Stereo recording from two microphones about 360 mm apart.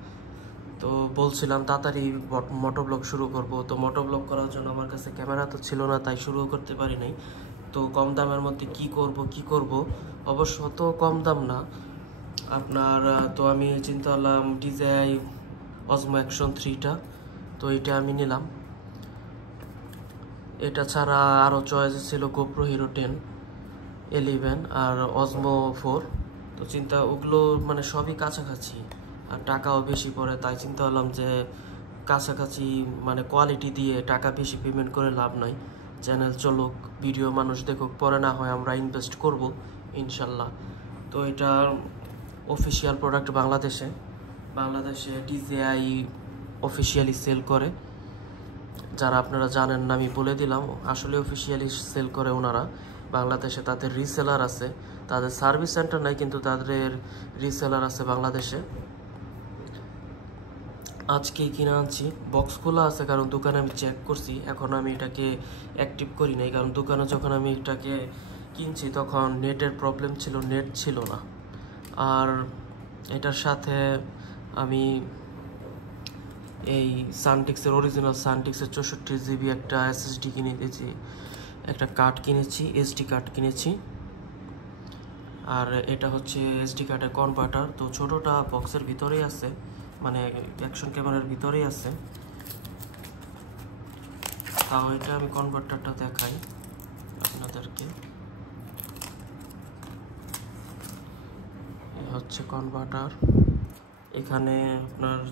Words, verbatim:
তো বলছিলাম তাড়াতাড়ি মোটো ব্লগ শুরু করব। তো মোটো ব্লগ করার জন্য আমার কাছে ক্যামেরা তো ছিল না, তাই শুরু করতে পারি নাই। তো কম দামের মধ্যে কি করব কি করব অবশ্য তো কম দাম না আপনার। তো আমি চিন্তা করলাম ডিজেআই অজমো অ্যাকশন থ্রিটা, তো এটা আমি নিলাম। এটা ছাড়া আরও চয়েস ছিল গোপ্রো হিরো টেন, ইলেভেন আর অজমো ফোর। তো চিন্তা ওগুলো মানে সবই কাছাকাছি আর টাকাও বেশি পড়ে, তাই চিন্তা করলাম যে কাছাকাছি মানে কোয়ালিটি দিয়ে টাকা বেশি পেমেন্ট করে লাভ নাই। চ্যানেল চলুক, ভিডিও মানুষ দেখুক, পরে না হয় আমরা ইনভেস্ট করব ইনশাল্লাহ। তো এটা অফিসিয়াল প্রোডাক্ট বাংলাদেশে বাংলাদেশে ডিজেআই অফিসিয়ালি সেল করে। যারা আপনারা জানেন না আমি বলে দিলাম, আসলে অফিসিয়ালি সেল করে ওনারা। বাংলাদেশে তাদের রিসেলার আছে, তাদের সার্ভিস সেন্টার নাই কিন্তু তাদের রিসেলার আছে বাংলাদেশে। আজকেই কিনে আনছি, বক্স খোলা আছে কারণ দোকানে আমি চেক করছি। এখন আমি এটাকে অ্যাক্টিভ করি নাই কারণ দোকানে যখন আমি এটাকে কিনছি তখন নেটের প্রবলেম ছিল, নেট ছিল না। আর এটার সাথে আমি এই সানটিক্সের অরিজিনাল সানটিক্সের চৌষট্টি জিবি একটা এসএসডি কিনে দিয়েছি, একটা কার্ড কিনেছি, এসডি কার্ড কিনেছি। আর এটা হচ্ছে এসডি কার্ডের কনভার্টার। তো ছোটোটা বক্সের ভিতরেই আছে, মানে অ্যাকশন ক্যামেরার ভিতরেই আছে। তাও এটা আমি কনভার্টারটা দেখাই আপনাদেরকে। হচ্ছে কনভার্টার, এখানে আপনার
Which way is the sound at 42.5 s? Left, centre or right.
Centre.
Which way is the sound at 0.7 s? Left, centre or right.
Centre.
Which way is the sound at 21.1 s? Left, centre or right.
Centre.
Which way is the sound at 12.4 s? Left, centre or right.
Centre.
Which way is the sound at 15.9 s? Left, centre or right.
Centre.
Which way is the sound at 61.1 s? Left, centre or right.
Centre.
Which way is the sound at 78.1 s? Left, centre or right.
Centre.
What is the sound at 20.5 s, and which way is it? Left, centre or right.
Speech, centre.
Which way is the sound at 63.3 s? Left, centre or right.
Centre.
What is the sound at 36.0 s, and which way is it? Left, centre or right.
Speech, centre.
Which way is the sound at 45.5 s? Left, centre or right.
Centre.